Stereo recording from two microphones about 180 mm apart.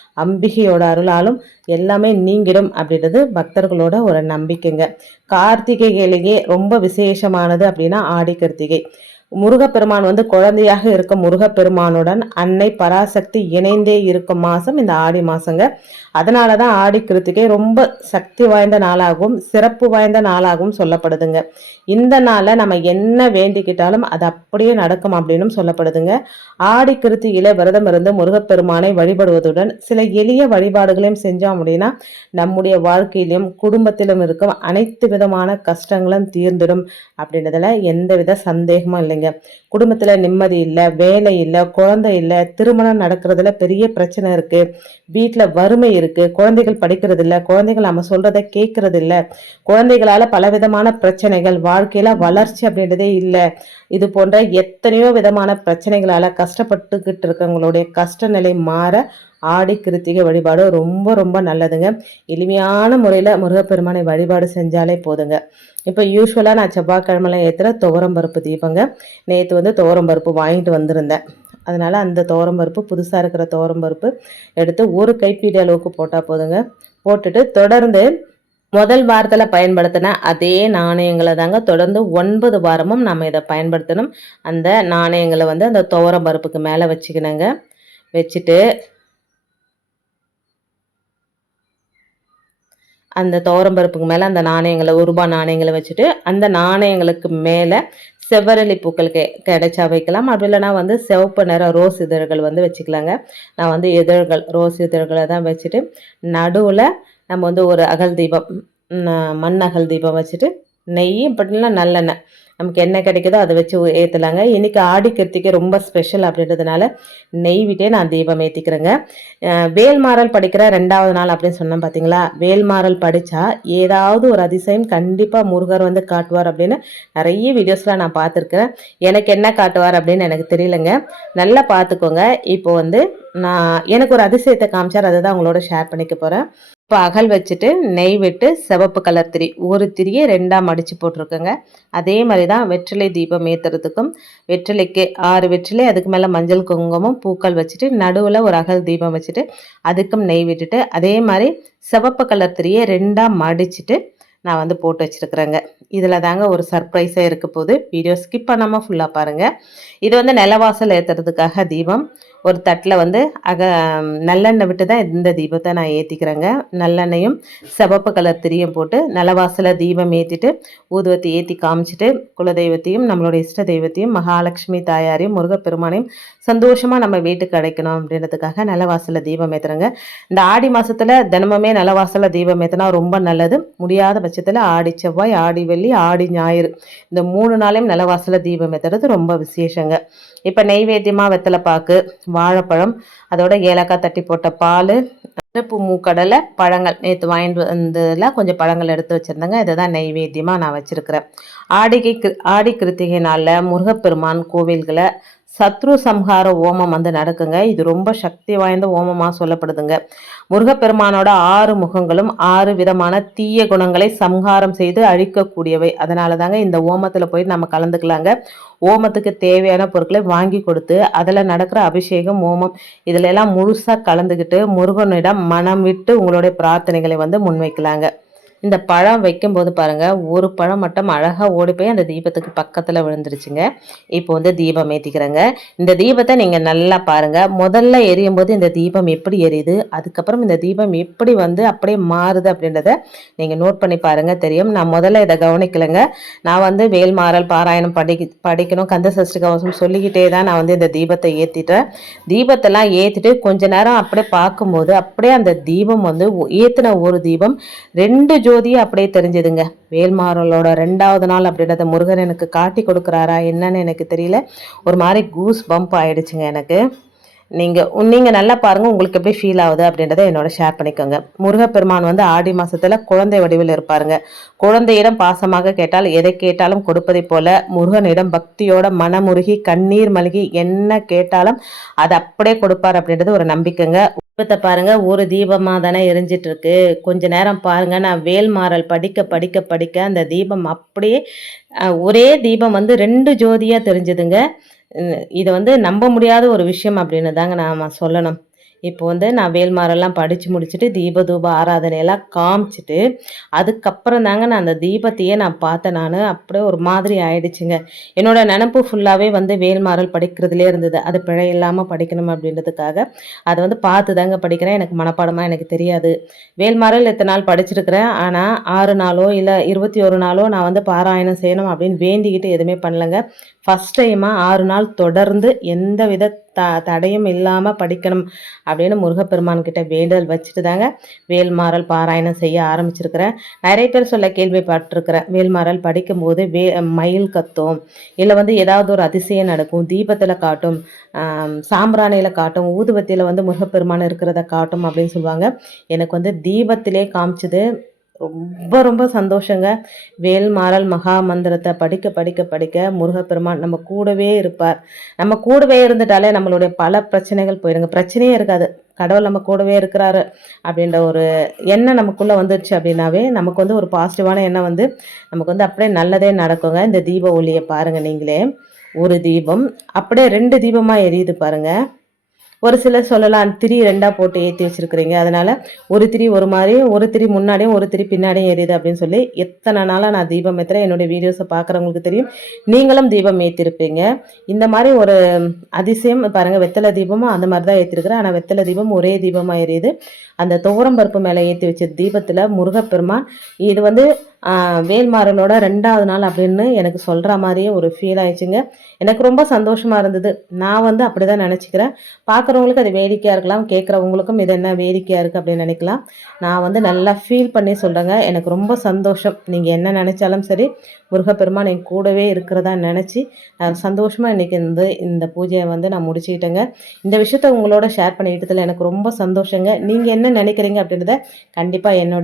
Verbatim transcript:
அம்பிகையோட அருளாலும் எல்லாமே நீங்கிடும் அப்படின்றது பக்தர்களோட ஒரு நம்பிக்கைங்க. கார்த்திகைகளிலேயே ரொம்ப விசேஷமானது அப்படின்னா ஆடி கார்த்திகை. முருகப்பெருமான் வந்து குழந்தையாக இருக்கும் முருகப்பெருமானுடன் அன்னை பராசக்தி இணைந்தே இருக்கும் மாதம் இந்த ஆடி மாசங்க. அதனால தான் ஆடி கிருத்திகை ரொம்ப சக்தி வாய்ந்த நாளாகவும் சிறப்பு வாய்ந்த நாளாகவும் சொல்லப்படுதுங்க. இந்த நாளில் நம்ம என்ன வேண்டிக்கிட்டாலும் அது அப்படியே நடக்கும் அப்படின்னு சொல்லப்படுதுங்க. ஆடி கிருத்திகையில விரதம் இருந்து முருகப்பெருமானை வழிபடுவதுடன் சில எளிய வழிபாடுகளையும் செஞ்சோம் அப்படின்னா நம்முடைய வாழ்க்கையிலும் குடும்பத்திலும் இருக்கும் அனைத்து விதமான கஷ்டங்களும் தீர்ந்துடும் அப்படின்றதுல எந்த வித சந்தேகமும் இல்லைங்க. குடும்பத்துல நிம்மதி இல்லை, வேலை இல்லை, குழந்தை இல்லை, திருமணம் நடக்கிறதுல பெரிய பிரச்சனை இருக்கு, வீட்டுல வறுமை இருக்கு, குழந்தைகள் படிக்கிறது இல்லை, குழந்தைகள் நம்ம சொல்றத கேட்கறது இல்லை, குழந்தைகளால பலவிதமான பிரச்சனைகள், வாழ்க்கையில வளர்ச்சி அப்படின்றதே இல்லை, இது போன்ற எத்தனையோ விதமான பிரச்சனைகளால கஷ்டப்பட்டுக்கிட்டு இருக்கவங்களுடைய கஷ்ட நிலை மாற ஆடி கிருத்திகை வழிபாடு ரொம்ப ரொம்ப நல்லதுங்க. எளிமையான முறையில் முருகப்பெருமானை வழிபாடு செஞ்சாலே போதுங்க. இப்போ யூஸ்வலாக நான் செவ்வாய்க்கிழமையில ஏற்றுற துவரம்பருப்பு தீபங்க. நேற்று வந்து துவரம்பருப்பு வாங்கிட்டு வந்திருந்தேன். அதனால் அந்த துவரம்பருப்பு புதுசாக இருக்கிற துவரம்பருப்பு எடுத்து ஒரு கைப்பிடி அளவுக்கு போட்டால் போதுங்க. போட்டுட்டு தொடர்ந்து முதல் வாரத்தில் பயன்படுத்தின அதே நாணயங்களை தாங்க தொடர்ந்து ஒன்பது வாரமும் நம்ம இதை பயன்படுத்தணும். அந்த நாணயங்களை வந்து அந்த துவரம்பருப்புக்கு மேலே வச்சுக்கணுங்க. வச்சுட்டு அந்த துவரம்பருப்புக்கு மேலே அந்த நாணயங்களை ஒரு ரூபாய் நாணயங்களை வச்சுட்டு அந்த நாணயங்களுக்கு மேலே செவ்வரளி பூக்கள் கெ கிடைச்சா வைக்கலாம். அப்படி இல்லைனா வந்து சிவப்பு நிறம் ரோஸ் இதழ்கள் வந்து வச்சுக்கலாங்க. நான் வந்து இதழ்கள் ரோஸ் இதழ்களை தான் வச்சுட்டு நடுவில் நம்ம வந்து ஒரு அகல் தீபம் மண் அகல் தீபம் வச்சுட்டு நெய் இப்படிலாம் நல்லெண்ணெய் நமக்கு என்ன கிடைக்குதோ அதை வச்சு ஏற்றலாங்க. இன்றைக்கி ஆடி கிருத்திகை ரொம்ப ஸ்பெஷல் அப்படின்றதுனால நெய் விட்டே நான் தீபம் ஏற்றிக்கிறேங்க. வேல்மாறல் படிக்கிற ரெண்டாவது நாள் அப்படின்னு சொன்னேன் பார்த்தீங்களா. வேல்மாறல் படித்தா ஏதாவது ஒரு அதிசயம் கண்டிப்பாக முருகர் வந்து காட்டுவார் அப்படின்னு நிறைய வீடியோஸ்லாம் நான் பார்த்துருக்கேன். எனக்கு என்ன காட்டுவார் அப்படின்னு எனக்கு தெரியலங்க. நல்லா பார்த்துக்கோங்க. இப்போ வந்து நான் எனக்கு ஒரு அதிசயத்தை காமிச்சார், அதை தான் உங்களோட ஷேர் பண்ணிக்க போகிறேன். இப்போ அகல் வச்சுட்டு நெய் விட்டு சிவப்பு கலர் திரி ஒரு திரியை ரெண்டாக மடித்து போட்டிருக்கேங்க. அதே மாதிரி தான் வெற்றிலை தீபம் ஏற்றுறதுக்கும் வெற்றிலைக்கு ஆறு வெற்றிலை, அதுக்கு மேலே மஞ்சள் குங்குமம் பூக்கள் வச்சுட்டு நடுவில் ஒரு அகல் தீபம் வச்சுட்டு அதுக்கும் நெய் விட்டுட்டு அதே மாதிரி சிவப்பு கலர் திரியை ரெண்டாக மடிச்சுட்டு நான் வந்து போட்டு வச்சுருக்குறேங்க. இதில் தாங்க ஒரு சர்ப்ரைஸாக இருக்க போது. வீடியோ ஸ்கிப் பண்ணாமல் ஃபுல்லாக பாருங்கள். இது வந்து நிலவாசல் ஏற்றுறதுக்காக தீபம். ஒரு தட்டில் வந்து அக நல்லெண்ணெய் விட்டு தான் இந்த தீபத்தை நான் ஏற்றிக்கிறேங்க. நல்லெண்ணையும் சிவப்பு கலர் திரியும் போட்டு நிலவாசலை தீபம் ஏற்றிட்டு ஊதுவத்தி ஏற்றி காமிச்சிட்டு குலதெய்வத்தையும் நம்மளோட இஷ்ட தெய்வத்தையும் மகாலட்சுமி தாயாரையும் முருகப்பெருமானையும் சந்தோஷமாக நம்ம வீட்டுக்கு அடைக்கணும் அப்படின்றதுக்காக நிலவாசலை தீபம் ஏற்றுறேங்க. இந்த ஆடி மாதத்தில் தினமுமே நிலவாசலை தீபம் ஏற்றினா ரொம்ப நல்லது. முடியாத பட்சத்தில் ஆடி செவ்வாய், ஆடி வெள்ளி, ஆடி ஞாயிறு இந்த மூணு நாளையும் நிலவாசலை தீபம் ஏற்றுறது ரொம்ப விசேஷங்க. இப்போ நெய்வேத்தியமாக வெத்தலை பாக்கு, வாழைப்பழம், அதோட ஏலக்காய் தட்டி போட்ட பால், கருப்பு மூக்கடலை, பழங்கள் நேற்று வாங்கிட்டு வந்ததில் கொஞ்சம் பழங்கள் எடுத்து வச்சுருந்தேங்க. இதை தான் நெய்வேத்தியமாக நான் வச்சுருக்கிறேன். ஆடிகை ஆடி கிருத்திகை நாளில் முருகப்பெருமான் கோவில்களை சத்ரு சம்ஹார ஓமம் வந்து நடக்குங்க. இது ரொம்ப சக்தி வாய்ந்த ஓமமாக சொல்லப்படுதுங்க. முருகப்பெருமானோட ஆறு முகங்களும் ஆறு விதமான தீய குணங்களை சம்ஹாரம் செய்து அழிக்கக்கூடியவை. அதனால தாங்க இந்த ஓமத்தில் போய் நம்ம கலந்துக்கலாங்க. ஓமத்துக்கு தேவையான பொருட்களை வாங்கி கொடுத்து அதில் நடக்கிற அபிஷேகம், ஓமம் இதில் எல்லாம் முழுசாக கலந்துக்கிட்டு முருகனிடம் மனம் விட்டு உங்களுடைய பிரார்த்தனைகளை வந்து முன்வைக்கலாங்க. இந்த பழம் வைக்கும்போது பாருங்கள், ஒரு பழம் மட்டும் அழகாக ஓடி போய் அந்த தீபத்துக்கு பக்கத்தில் விழுந்துருச்சுங்க. இப்போ வந்து தீபம் ஏற்றிக்கிறேங்க. இந்த தீபத்தை நீங்கள் நல்லா பாருங்கள். முதல்ல எரியும் போது இந்த தீபம் எப்படி எரியுது, அதுக்கப்புறம் இந்த தீபம் எப்படி வந்து அப்படியே மாறுது அப்படின்றத நீங்கள் நோட் பண்ணி பாருங்கள், தெரியும். நான் முதல்ல இதை கவனிக்கலைங்க. நான் வந்து வேல்மாறல் பாராயணம் படி படிக்கணும் கந்த சஷ்டி கவசம் சொல்லிக்கிட்டே தான் நான் வந்து இந்த தீபத்தை ஏற்றிட்டேன். தீபத்தெல்லாம் ஏற்றிட்டு கொஞ்ச நேரம் அப்படியே பார்க்கும்போது அப்படியே அந்த தீபம் வந்து ஏற்றின ஒரு தீபம் ரெண்டு ஜோதியை அப்படியே தெரிஞ்சதுங்க. வேல்மாறலோட ரெண்டாவது நாள் அப்படின்றத முருகன் எனக்கு காட்டி கொடுக்குறாரா என்னன்னு எனக்கு தெரியல. ஒரு மாதிரி கூஸ் பம்ப் ஆயிடுச்சுங்க எனக்கு. நீங்கள் நீங்கள் நல்லா பாருங்கள், உங்களுக்கு எப்படி ஃபீல் ஆகுது அப்படின்றத என்னோட ஷேர் பண்ணிக்கோங்க. முருகப்பெருமான் வந்து ஆடி மாதத்தில் குழந்தை வடிவில் இருப்பாருங்க. குழந்தையிடம் பாசமாக கேட்டால் எதை கேட்டாலும் கொடுப்பதை போல முருகனிடம் பக்தியோட மனமுருகி கண்ணீர் மல்கி என்ன கேட்டாலும் அதை அப்படியே கொடுப்பார் அப்படின்றது ஒரு நம்பிக்கைங்க. தீபத்தை பாருங்க, ஒரு தீபமாக தானே எரிஞ்சிட்டு இருக்கு. கொஞ்ச நேரம் பாருங்க, நான் வேல்மாறல் படிக்க படிக்க படிக்க அந்த தீபம் அப்படியே ஒரே தீபம் வந்து ரெண்டு ஜோதியாக தெரிஞ்சுதுங்க. இதை வந்து நம்ப முடியாத ஒரு விஷயம் அப்படின்னு தாங்க நான் சொல்லணும். இப்போ வந்து நான் வேல்மாறெல்லாம் படித்து முடிச்சுட்டு தீப தூப ஆராதனையெல்லாம் காமிச்சிட்டு அதுக்கப்புறம் தாங்க நான் அந்த தீபத்தையே நான் பார்த்தேன். நான் அப்படியே ஒரு மாதிரி ஆயிடுச்சுங்க. என்னோட நினப்பு ஃபுல்லாகவே வந்து வேல்மாறல் படிக்கிறதுலே இருந்தது. அது பிழை இல்லாமல் படிக்கணும் அப்படின்றதுக்காக அதை வந்து பார்த்து தாங்க படிக்கிறேன். எனக்கு மனப்பாடமாக எனக்கு தெரியாது. வேல்மாறல் எத்தனை நாள் படிச்சிருக்கிறேன், ஆனால் ஆறு நாளோ இல்லை இருபத்தி ஒரு நாளோ நான் வந்து பாராயணம் செய்யணும் அப்படின்னு வேண்டிக்கிட்டு எதுவுமே பண்ணலைங்க. ஃபஸ்ட் டைமாக ஆறு நாள் தொடர்ந்து எந்த வித த தடையும் இல்லாமல் படிக்கணும் அப்படின்னு முருகப்பெருமான் கிட்ட வேண்டல் வச்சுட்டு தாங்க வேல்மாறல் பாராயணம் செய்ய ஆரம்பிச்சிருக்கிறேன். நிறைய பேர் சொல்ல கேள்விப்பட்டிருக்கிறேன், வேல்மாறல் படிக்கும்போது வே மயில் கத்தும், இல்லை வந்து ஏதாவது ஒரு அதிசயம் நடக்கும், தீபத்தில் காட்டும், சாம்பிராணியில் காட்டும், ஊதுபத்தியில் வந்து முருகப்பெருமான் இருக்கிறத காட்டும் அப்படின்னு சொல்லுவாங்க. எனக்கு வந்து தீபத்திலே காமிச்சது ரொம்ப ரொம்ப சந்தோஷங்க. வேல்மாறல் மகா மந்திரத்தை படிக்க படிக்க படிக்க முருகப்பெருமான் நம்ம கூடவே இருப்பார். நம்ம கூடவே இருந்துட்டாலே நம்மளுடைய பல பிரச்சனைகள் போயிடுங்க. பிரச்சனையே இருக்காது. கடவுள் நம்ம கூடவே இருக்கிறாரு அப்படின்ற ஒரு எண்ணம் நமக்குள்ளே வந்துடுச்சு அப்படின்னாவே நமக்கு வந்து ஒரு பாசிட்டிவான எண்ணம் வந்து நமக்கு வந்து அப்படியே நல்லதே நடக்குங்க. இந்த தீப ஒளியை பாருங்கள் நீங்களே, ஒரு தீபம் அப்படியே ரெண்டு தீபமாக எரியுது பாருங்கள். ஒரு சிலர் சொல்லலாம் திரி ரெண்டாக போட்டு ஏற்றி வச்சுருக்கிறீங்க, அதனால் ஒரு திரி ஒரு மாதிரி, ஒரு திரி முன்னாடியும் ஒரு திரி பின்னாடியும் எரியுது அப்படின்னு சொல்லி எத்தனை நாளாக நான் தீபம் ஏற்றுறேன். என்னுடைய வீடியோஸை பார்க்குறவங்களுக்கு தெரியும், நீங்களும் தீபம் ஏற்றிருப்பீங்க. இந்த மாதிரி ஒரு அதிசயம் பாருங்கள். வெத்தலை தீபமும் அந்த மாதிரி தான் ஏற்றிருக்கிறேன், ஆனால் வெத்தலை தீபம் ஒரே தீபமாக எரியுது. அந்த துவரம் பருப்பு மேலே ஏற்றி வச்ச தீபத்தில் முருகப்பெருமான் இது வந்து வேல்மாறலோட ரெண்டாவது நாள் அப்படின்னு எனக்கு சொல்கிற மாதிரியே ஒரு ஃபீல் ஆயிடுச்சுங்க. எனக்கு ரொம்ப சந்தோஷமாக இருந்தது. நான் வந்து அப்படி தான் நினச்சிக்கிறேன். பார்க்குறவங்களுக்கு அது வேடிக்கையாக இருக்கலாம், கேட்குறவங்களுக்கும் இது என்ன வேடிக்கையாக இருக்குது அப்படின்னு நினைக்கலாம். நான் வந்து நல்லா ஃபீல் பண்ணி சொல்கிறேங்க. எனக்கு ரொம்ப சந்தோஷம். நீங்கள் என்ன நினச்சாலும் சரி, முருகப்பெருமான் என் கூடவே இருக்கிறதா நினச்சி நான் சந்தோஷமாக இன்றைக்கி இந்த இந்த பூஜையை வந்து நான் முடிச்சுக்கிட்டேங்க. இந்த விஷயத்த உங்களோட ஷேர் பண்ணிக்கிட்டதில் எனக்கு ரொம்ப சந்தோஷங்க. நீங்கள் என்ன நினைக்கிறீங்க அப்படின்றத கண்டிப்பாக என்னோட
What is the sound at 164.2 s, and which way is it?
Speech, 10° right (ahead or behind).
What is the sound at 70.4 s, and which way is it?
Speech, 15° right (ahead or behind).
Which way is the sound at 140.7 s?
Centre (ahead or behind).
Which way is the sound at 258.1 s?
Centre (ahead or behind).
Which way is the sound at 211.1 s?
5° right (ahead or behind).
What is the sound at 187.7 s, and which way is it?
Speech, 5° right (ahead or behind).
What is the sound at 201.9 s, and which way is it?
Speech, 5° right (ahead or behind).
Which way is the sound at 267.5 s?
Centre (ahead or behind).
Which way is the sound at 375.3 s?
15° right (ahead or behind).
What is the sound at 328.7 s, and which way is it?
Speech, 10° right (ahead or behind).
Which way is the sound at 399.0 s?
15° right (ahead or behind).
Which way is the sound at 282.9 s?
5° right (ahead or behind).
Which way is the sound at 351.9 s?
15° right (ahead or behind).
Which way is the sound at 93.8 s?
10° right (ahead or behind).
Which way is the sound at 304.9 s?
10° right (ahead or behind).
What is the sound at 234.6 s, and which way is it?
Speech, centre (ahead or behind).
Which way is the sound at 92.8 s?
10° right (ahead or behind).